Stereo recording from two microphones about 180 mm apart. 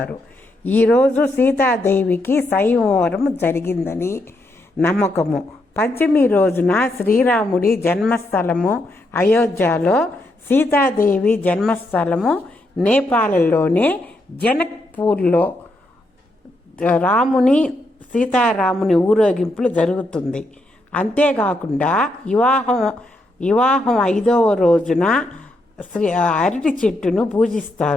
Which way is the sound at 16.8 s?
5° left (ahead or behind).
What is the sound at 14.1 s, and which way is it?
Speech, 5° left (ahead or behind).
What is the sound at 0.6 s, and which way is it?
A woman's voice, 10° left (ahead or behind).